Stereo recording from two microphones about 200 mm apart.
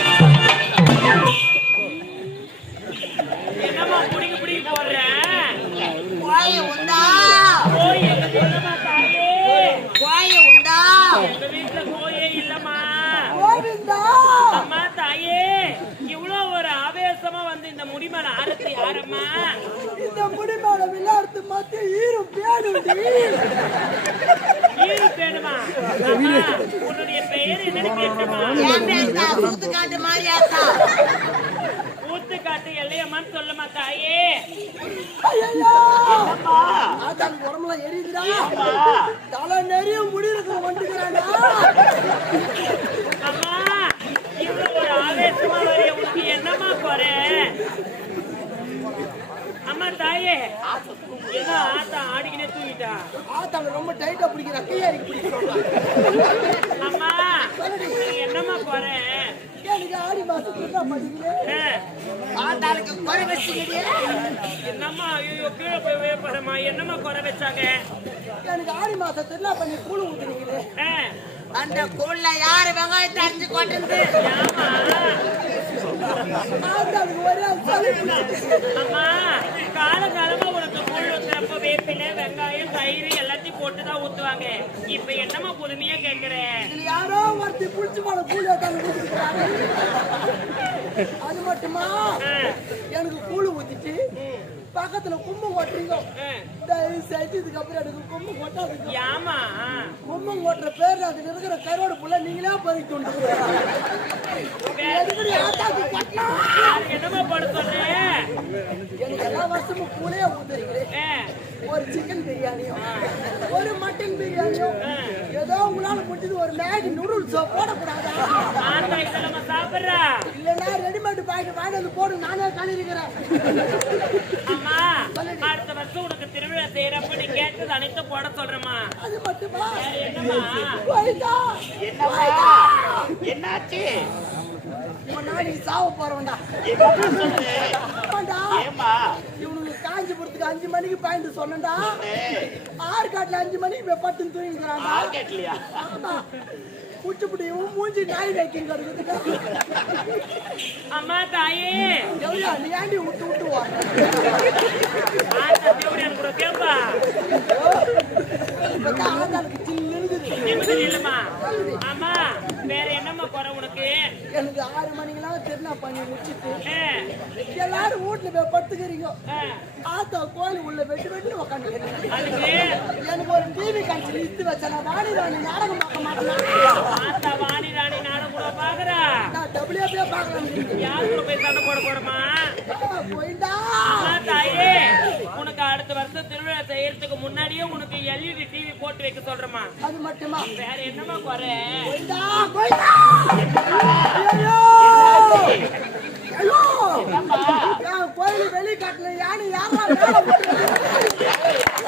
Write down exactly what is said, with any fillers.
என்னமா புடிங்க புடிங்க போறேன் வாய் உண்டா கோய் எங்க சொல்லமா தாயே வாய் உண்டா எங்க வீட்ல கோயே இல்லமா கோவிந்தா அம்மா தாயே இவ்ளோ ஒரு ஆவேசமா வந்து இந்த முடிமேல ஆரத்தி யாரம்மா இந்த முடிமேல விளையாடுது மத்திய ஈரும் பேடுடி ஈரும் பேடுமா உன்னுடைய பெயர் என்னன்னு கேட்டமா என் பேர் தான் ஊத்துக்காட்டு மாரியாத்தா ஊத்துக்காட்டு எல்லையம்மான்னு சொல்லமா தாயே ஐயோ அம்மா ஆதான் உடம்புல எரியுதுடா தலை நிறைய முடி இருக்க வந்துக்கறாடா அம்மா இவ்ளோ ஒரு ஆவேசமா வர உனக்கு என்னமா குறை அம்மா தாயே ஏதோ ஆத்தா ஆடிக்கினே தூங்கிட்டா ஆத்தா ரொம்ப டைட்டா பிடிக்கிற கையாரி பிடிக்கிறா அம்மா என்னமா குறை எனக்கு ஆடி மாசத்துக்கு படிக்கிறே ஆத்தாளுக்கு குறை வச்சிக்கிறியே என்னம்மா ஐயோ கீழே போய் வேப்பறமா என்னமா குறை வச்சாங்க எனக்கு ஆடி மாசத்துல பண்ணி கூழு ஊத்துறீங்களே அந்த கூழ்ல யாரு வெங்காயத்தை அரைஞ்சு கொட்டது அம்மா கால காலமா உனக்கு கூழ் ஊத்துறப்ப வேப்பிலை வெங்காயம் தயிர் எல்லாத்தையும் போட்டுதான் ஊத்துவாங்க இப்ப என்னமா பொறுமையா கேக்குற யாரோ ஒருத்தி புடிச்சு போல கூழ் அது மட்டுமா எனக்கு கூழ் ஊத்திட்டு பக்கத்துல கும்பம் கொட்டுறீங்க இதுக்கு அப்புறம் எனக்கு கும்பம் கொட்டாது ஆமா கும்பம் கொட்டுற பேர்ல அதுல இருக்கிற கருவாடு புள்ள நீங்களே பறிக்க என்னமா படுத்த எனக்கு எல்லா வருஷமும் கூழையா ஊத்துறீங்களே ஒரு சிக்கன் பிரியாணியும் ஒரு மட்டன் பிரியாணியும் ஏதோ உங்களால முடிஞ்சது ஒரு மேகி நூடுல்ஸ் போடக்கூடாதா சாப்பிடுறா இல்லன்னா ரெடிமேட் பாக்கெட் வாங்கி வந்து போடு நானே கழிக்கிறேன் அம்மா அடுத்த வருஷம் உனக்கு திருவிழா செய்யறப்ப நீ கேட்டது அனைத்து போட சொல்றமா அது மட்டுமா என்னமா என்னாச்சு முன்னாடி சாவ போறவன்டா இவனுக்கு காஞ்சிபுரத்துக்கு அஞ்சு மணிக்கு பாயிண்ட் சொன்னடா ஆற்காட்டுல அஞ்சு மணிக்கு பட்டுன்னு தூங்கிக்கிறான்டா ஆமா குச்சிப்புடியும் மூஞ்சி நாய் வைக்கிங் கிடக்குது அம்மா தாயே எவ்வளோ நீ ஆண்டி விட்டு விட்டுவா கேப்பா அம்மா வேற என்னம்மா குறை உனக்கு எனக்கு ஆறு மணிக்கெல்லாம் திருநா பண்ணி முடிச்சுட்டு எல்லாரும் வீட்டுல போய் படுத்துக்கிறீங்க ஆத்தா கோயில் உள்ள வெட்டி வெட்டி உட்காந்து எனக்கு ஒரு டிவி காட்சி இத்து வச்சா நான் வாணி ராணி நாடகம் பார்க்க மாட்டேன் ஆத்தா வாணி ராணி நாடகம் கூட பாக்குறா நான் டபுள்யூ அப்படியே பாக்கலாம் யாரு கூட போய் சண்டை போட போறமா போயிட்டா தாயே உனக்கு அடுத்த வருஷம் திருவிழா செய்யறதுக்கு முன்னாடியே உனக்கு எல்இடி டிவி போட்டு வைக்க சொல்றமா அது மட்டுமா வேற என்னமா குறை போயிட்டா போயிட்டா ஐயோ ஐயோ கோயில் வெளி காட்டுல யானை யாரா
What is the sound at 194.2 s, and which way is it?
Speech, 5° right (ahead or behind).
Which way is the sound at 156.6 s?
5° right (ahead or behind).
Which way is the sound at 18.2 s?
10° right (ahead or behind).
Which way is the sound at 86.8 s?
10° right (ahead or behind).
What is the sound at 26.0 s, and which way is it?
Speech, 35° right (ahead or behind).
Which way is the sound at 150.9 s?
5° right (ahead or behind).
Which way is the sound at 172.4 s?
10° right (ahead or behind).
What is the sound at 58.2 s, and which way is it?
Speech, 10° right (ahead or behind).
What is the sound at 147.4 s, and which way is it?
Speech, 10° right (ahead or behind).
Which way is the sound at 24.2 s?
40° right (ahead or behind).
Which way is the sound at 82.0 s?
5° right (ahead or behind).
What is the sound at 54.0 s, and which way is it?
A man's voice, 5° right (ahead or behind).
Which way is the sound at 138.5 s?
Centre (ahead or behind).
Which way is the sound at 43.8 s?
50° right (ahead or behind).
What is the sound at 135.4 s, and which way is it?
Speech, 10° right (ahead or behind).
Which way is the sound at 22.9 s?
40° right (ahead or behind).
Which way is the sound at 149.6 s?
45° left (ahead or behind).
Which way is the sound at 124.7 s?
10° right (ahead or behind).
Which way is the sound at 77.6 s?
40° left (ahead or behind).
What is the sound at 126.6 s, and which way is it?
Speech, 10° right (ahead or behind).